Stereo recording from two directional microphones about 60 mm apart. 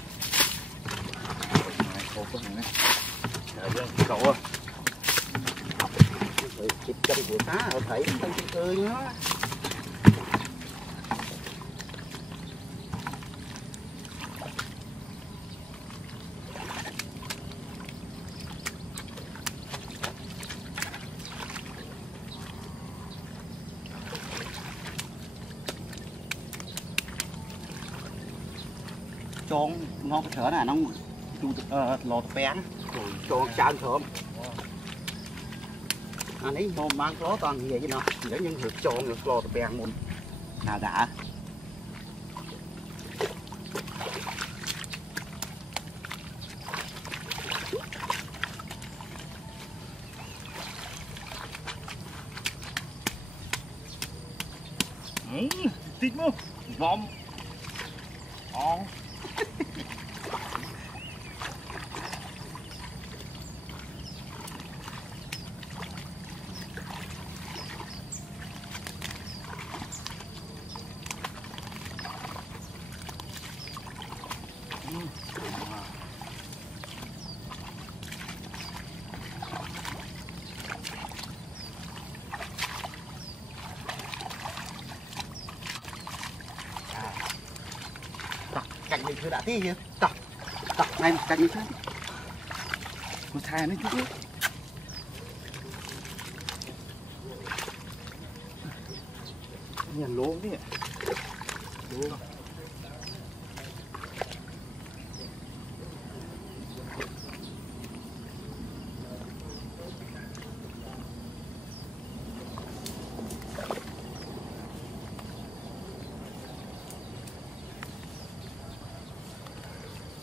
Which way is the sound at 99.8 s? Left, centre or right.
Centre.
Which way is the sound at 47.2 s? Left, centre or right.
Right.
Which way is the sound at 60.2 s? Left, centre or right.
Centre.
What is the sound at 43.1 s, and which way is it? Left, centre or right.
Boat, centre.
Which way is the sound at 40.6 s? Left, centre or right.
Right.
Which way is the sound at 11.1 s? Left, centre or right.
Centre.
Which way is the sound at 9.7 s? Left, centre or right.
Centre.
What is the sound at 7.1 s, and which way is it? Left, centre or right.
Speech, centre.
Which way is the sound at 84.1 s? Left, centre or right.
Centre.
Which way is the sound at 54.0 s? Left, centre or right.
Centre.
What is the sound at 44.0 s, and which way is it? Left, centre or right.
Boat, centre.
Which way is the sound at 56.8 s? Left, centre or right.
Centre.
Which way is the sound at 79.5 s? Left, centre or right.
Centre.